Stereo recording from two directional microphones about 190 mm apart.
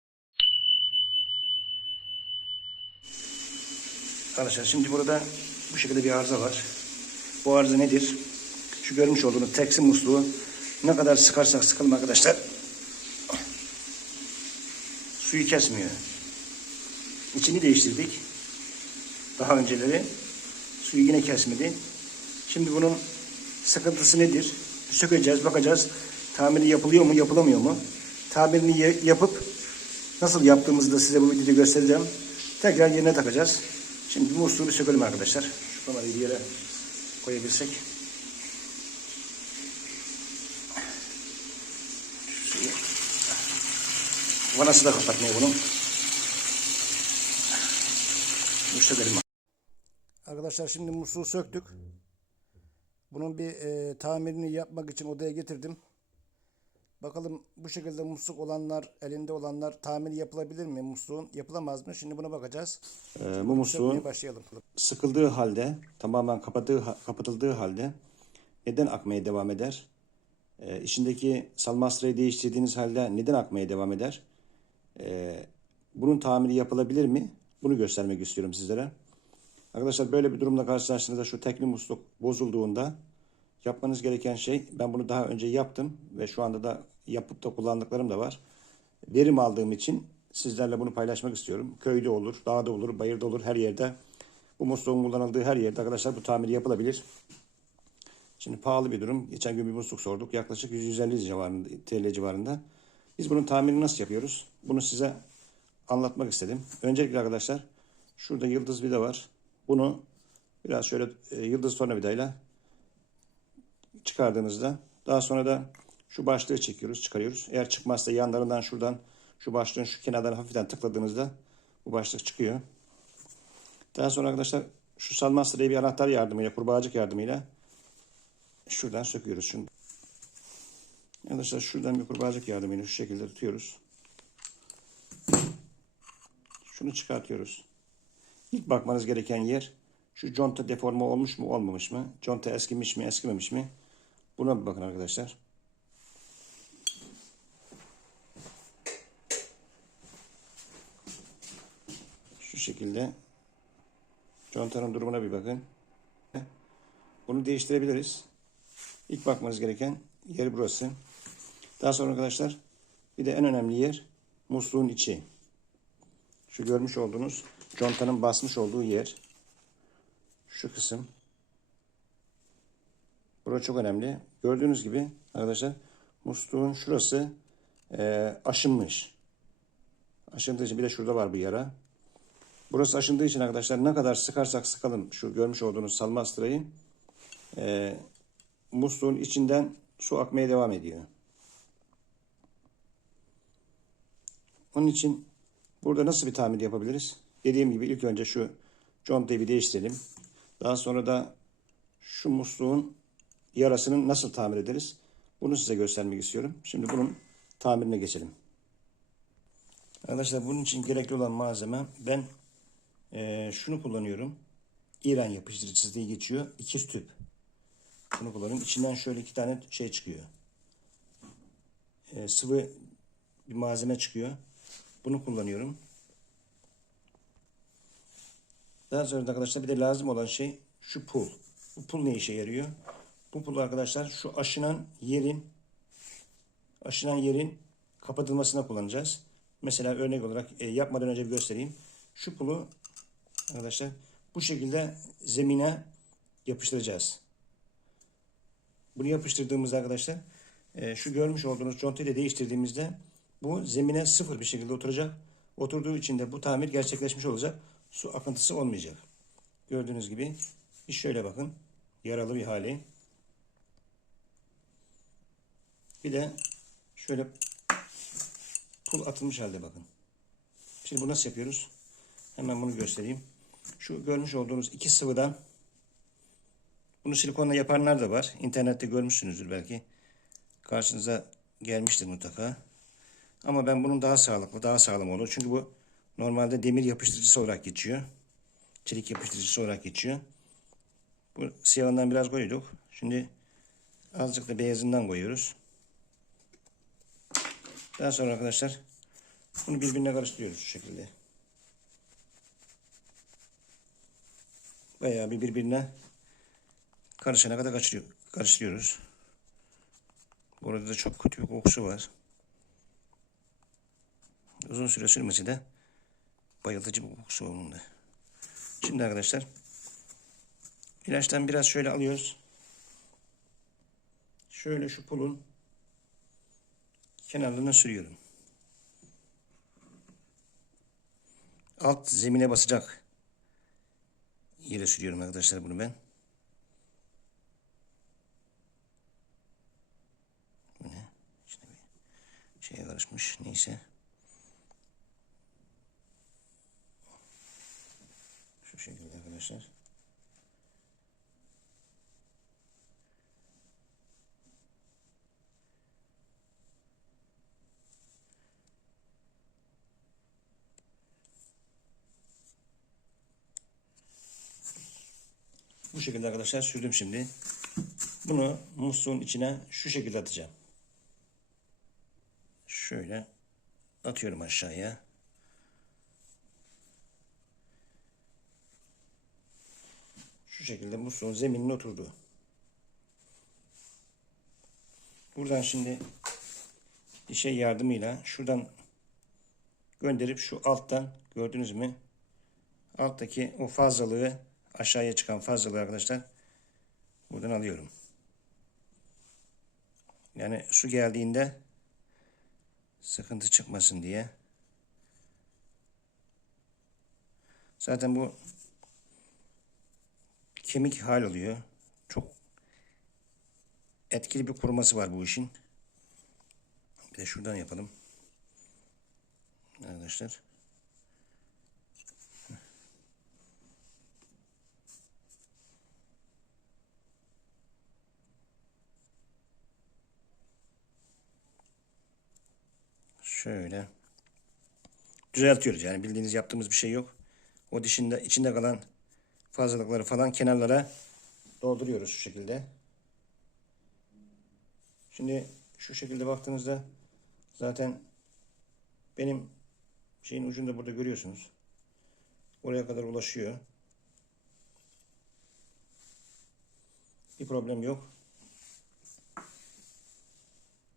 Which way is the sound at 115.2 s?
30° right (ahead or behind).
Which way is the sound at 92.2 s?
25° right (ahead or behind).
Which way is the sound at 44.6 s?
10° left (ahead or behind).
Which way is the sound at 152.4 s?
35° right (ahead or behind).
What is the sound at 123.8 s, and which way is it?
Speech, 35° right (ahead or behind).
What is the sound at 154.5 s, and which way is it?
Speech, 30° right (ahead or behind).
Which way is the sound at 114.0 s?
30° right (ahead or behind).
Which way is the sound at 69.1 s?
30° right (ahead or behind).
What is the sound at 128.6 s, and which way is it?
Speech, 30° right (ahead or behind).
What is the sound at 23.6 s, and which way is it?
A man's voice, 10° left (ahead or behind).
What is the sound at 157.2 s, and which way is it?
Speech, 35° right (ahead or behind).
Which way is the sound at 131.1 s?
35° right (ahead or behind).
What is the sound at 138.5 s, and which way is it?
Speech, 35° right (ahead or behind).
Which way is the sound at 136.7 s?
35° right (ahead or behind).